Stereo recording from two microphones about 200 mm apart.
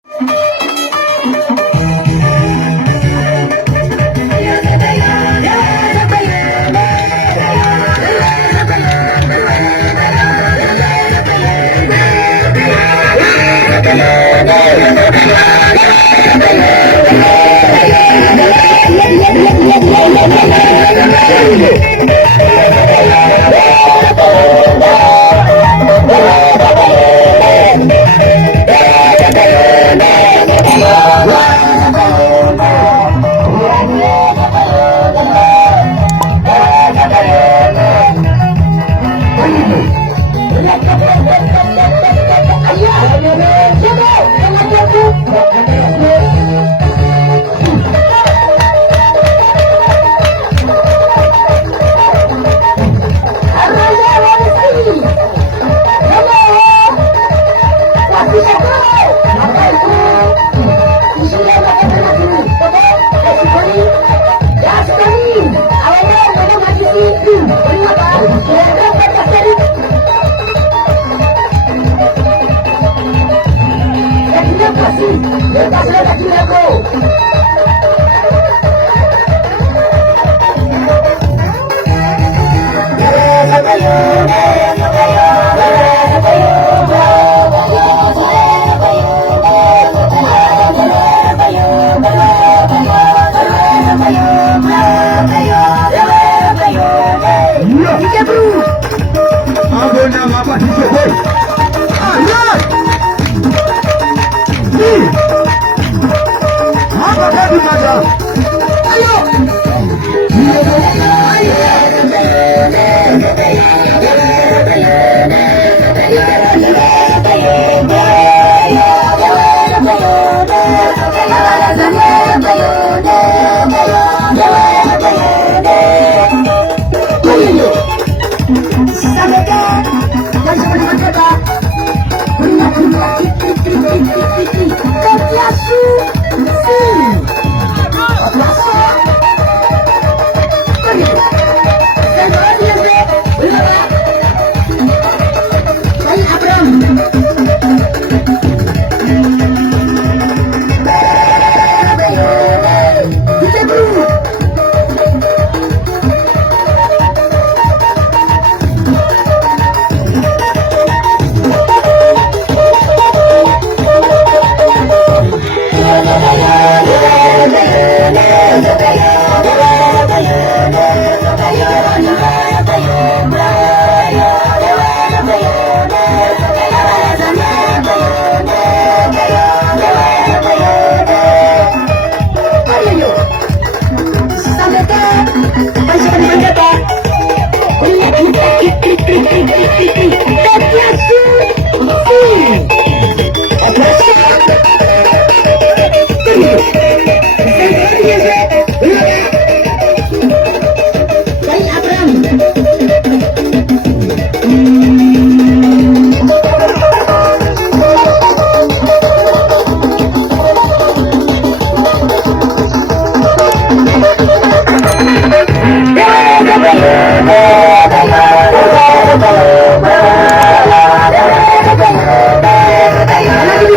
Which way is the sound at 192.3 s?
35° right (ahead or behind).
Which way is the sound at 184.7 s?
45° right (ahead or behind).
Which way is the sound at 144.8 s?
50° right (ahead or behind).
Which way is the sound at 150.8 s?
40° right (ahead or behind).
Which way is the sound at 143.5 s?
55° right (ahead or behind).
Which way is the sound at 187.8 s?
30° right (ahead or behind).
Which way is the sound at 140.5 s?
45° right (ahead or behind).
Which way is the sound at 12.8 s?
55° left (ahead or behind).